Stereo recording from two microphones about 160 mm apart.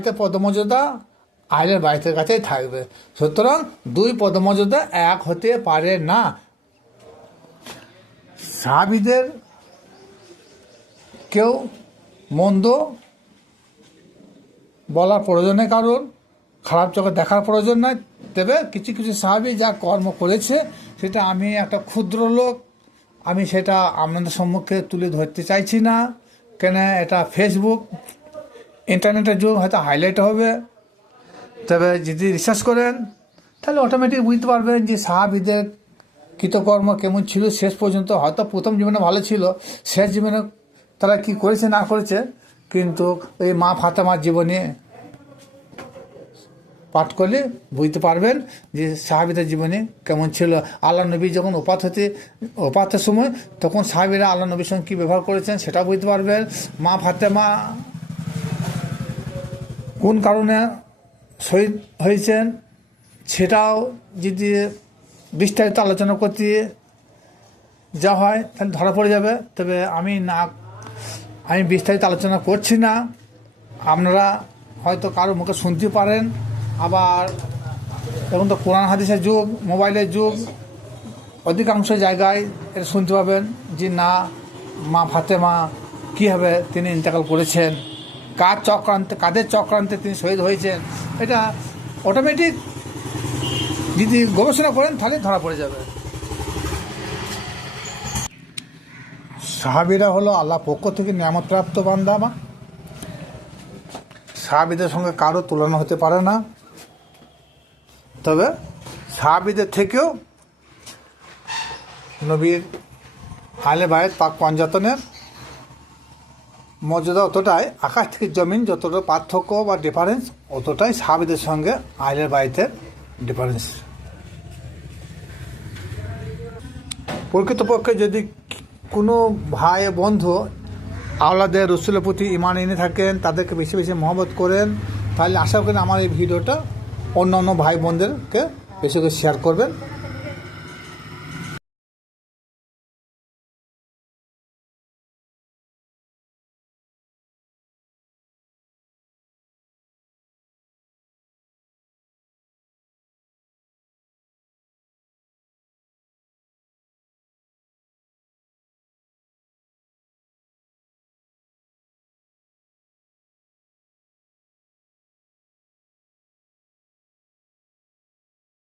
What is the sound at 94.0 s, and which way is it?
Speech, 45° left (ahead or behind).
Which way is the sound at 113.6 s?
40° left (ahead or behind).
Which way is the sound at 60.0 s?
45° left (ahead or behind).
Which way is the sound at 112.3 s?
35° left (ahead or behind).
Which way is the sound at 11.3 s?
25° left (ahead or behind).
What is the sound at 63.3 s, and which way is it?
Speech, 55° left (ahead or behind).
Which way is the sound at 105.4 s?
20° left (ahead or behind).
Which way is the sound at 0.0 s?
35° left (ahead or behind).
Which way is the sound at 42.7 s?
15° left (ahead or behind).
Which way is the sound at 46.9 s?
35° left (ahead or behind).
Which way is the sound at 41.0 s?
20° left (ahead or behind).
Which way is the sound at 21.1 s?
40° left (ahead or behind).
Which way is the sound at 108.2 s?
30° left (ahead or behind).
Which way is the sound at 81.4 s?
40° left (ahead or behind).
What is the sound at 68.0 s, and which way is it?
Speech, 50° left (ahead or behind).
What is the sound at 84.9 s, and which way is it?
A man's voice, 35° left (ahead or behind).